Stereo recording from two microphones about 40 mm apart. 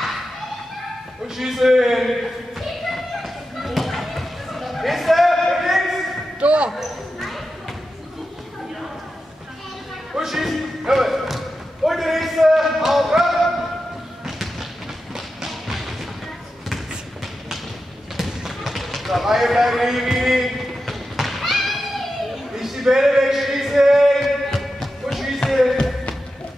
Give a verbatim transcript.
What's she saying? Is there? Links? Door. What's she? No. Und die nächste. Auf. Dabei bleiben, Ligi. Nicht die Bälle wegschießen. Und schießen.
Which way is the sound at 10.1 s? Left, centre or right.
Centre.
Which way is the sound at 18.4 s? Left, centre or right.
Centre.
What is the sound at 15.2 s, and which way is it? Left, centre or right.
Thump, centre.